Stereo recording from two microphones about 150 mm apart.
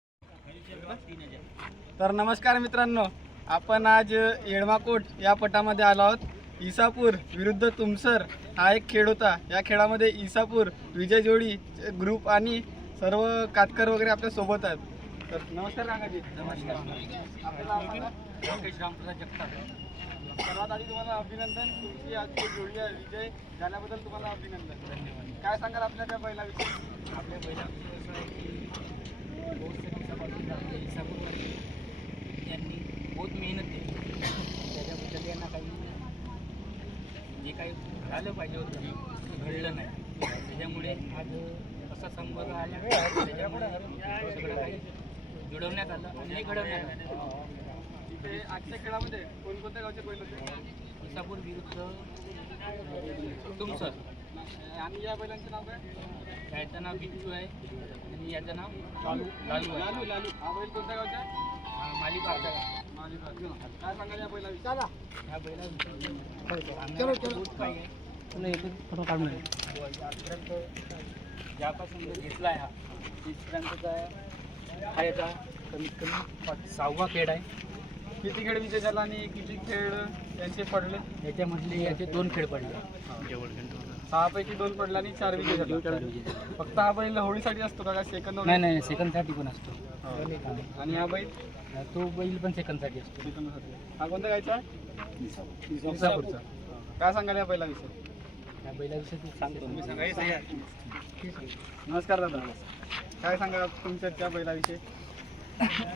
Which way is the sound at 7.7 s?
Centre (ahead or behind).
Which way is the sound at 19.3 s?
45° left (ahead or behind).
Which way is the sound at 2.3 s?
5° left (ahead or behind).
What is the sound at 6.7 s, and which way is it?
Speech, 30° right (ahead or behind).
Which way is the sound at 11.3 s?
Centre (ahead or behind).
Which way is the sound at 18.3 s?
55° right (ahead or behind).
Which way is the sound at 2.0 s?
20° right (ahead or behind).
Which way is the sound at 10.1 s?
35° right (ahead or behind).